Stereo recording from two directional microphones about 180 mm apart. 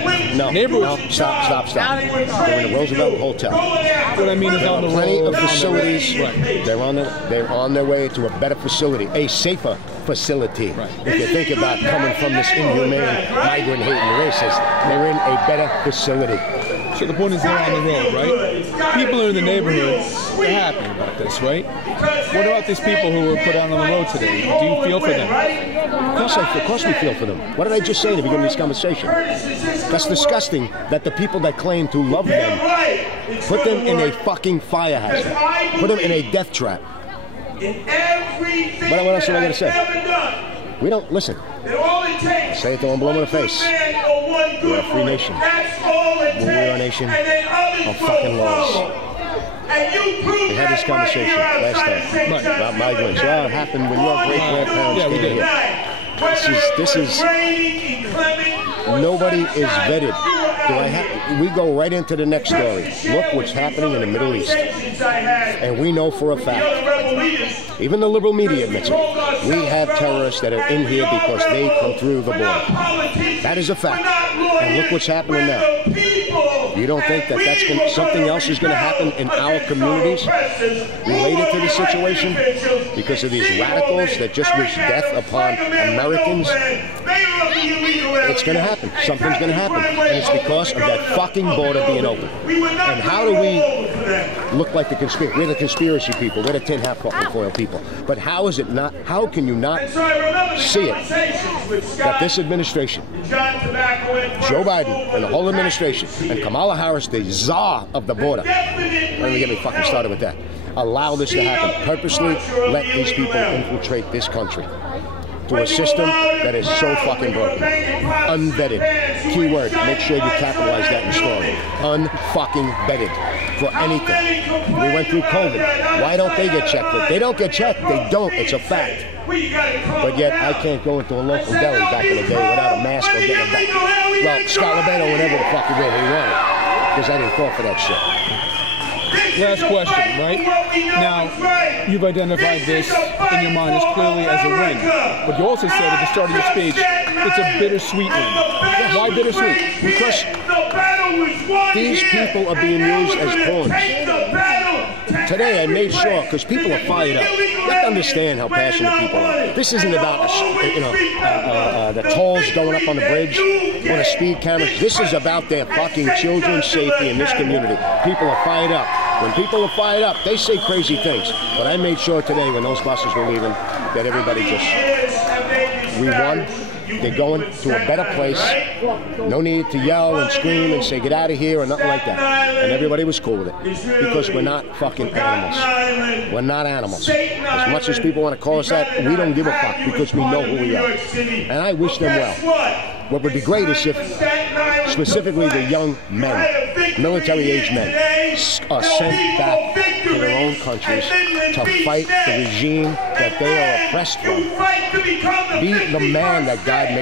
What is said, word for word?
No. Neighborhood? No, stop, stop, stop. They're in the Roosevelt Hotel. What I mean is on the plenty of facilities. Right. They're on the, they're on their way to a better facility, a safer facility. Right. If you think about coming from this inhumane, migrant-hating racist, they're in a better facility. So the point is they're on the road, right? People in the neighborhood, they're happy about this, right? What about these people who were put out on the road today? Do you feel for them? Of course, I, of course we feel for them. What did I just say at the beginning of this conversation? That's disgusting that the people that claim to love them put them in a fucking fire hazard. Put them in a death trap. What else am I going to say? We don't, listen. Say it till I'm blown in the face. We're a free nation. We're a nation of fucking laws. We had this conversation last time right. about migrants. Yeah, it happened when your great grandparents yeah, came here. This is, this is, nobody is vetted. Do I ha we go right into the next story. Look what's happening in the Middle East. And we know for a fact, even the liberal media admits it, we have terrorists that are in here because they come through the border. That is a fact. And look what's happening now. You don't think that that's gonna, something else is going to happen in our communities related to the situation because of these radicals that just wish death upon Americans? It's going to happen. Something's going to happen. And it's because of that fucking border being open. And how do we look like the conspiracy? We're the conspiracy people. We're the tin hat foil people. But how is it not, how can you not see it that this administration, Joe Biden and the whole administration, and Kamala Harris, the czar of the border, don't even get me fucking started with that, allow this to happen, purposely let these people infiltrate this country to a system that is so fucking broken. Unvetted. Keyword, make sure you capitalize that in the story. Unfucking vetted for anything. We went through COVID. Why don't they get checked? If they don't get checked, they don't. It's a fact. But yet, I can't go into a local deli back in the day without a mask or getting a back. Well, Scott Lebedo, whatever the fuck he did, he wanted. Because I didn't fall for that shit. Last question, right? Now, you've identified this in your mind as clearly as a win. But you also said at the start of your speech, it's a bittersweet win. Yes. Why bittersweet? Because these people are being used as pawns. Today I made sure, because people are fired up. You have to understand how passionate people are. This isn't about, you know, uh, uh, uh, the tolls going up on the bridge or the speed cameras. This is about their fucking children's safety in this community. People are fired up. When people are fired up, they say crazy things. But I made sure today when those buses were leaving that everybody just, we won. They're going to a better place. No need to yell and scream and say, get out of here or nothing like that. And everybody was cool with it. Because we're not fucking animals. We're not animals. As much as people want to call us that, we don't give a fuck because we know who we are. And I wish them well. What would be great is if specifically the young men, military-age men, are sent back to their own countries to fight the regime that they are oppressed from. Be the man that God made.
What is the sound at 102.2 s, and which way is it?
Speech, 30° left (ahead or behind).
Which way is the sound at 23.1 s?
35° left (ahead or behind).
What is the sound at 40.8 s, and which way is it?
Speech, 30° left (ahead or behind).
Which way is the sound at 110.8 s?
25° left (ahead or behind).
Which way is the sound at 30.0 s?
25° left (ahead or behind).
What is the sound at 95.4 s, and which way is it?
Speech, 25° left (ahead or behind).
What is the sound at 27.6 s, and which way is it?
Speech, 30° left (ahead or behind).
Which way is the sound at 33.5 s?
30° left (ahead or behind).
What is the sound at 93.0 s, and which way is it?
Speech, 30° left (ahead or behind).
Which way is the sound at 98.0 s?
30° left (ahead or behind).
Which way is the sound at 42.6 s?
30° left (ahead or behind).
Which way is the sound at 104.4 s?
30° left (ahead or behind).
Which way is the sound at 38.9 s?
30° left (ahead or behind).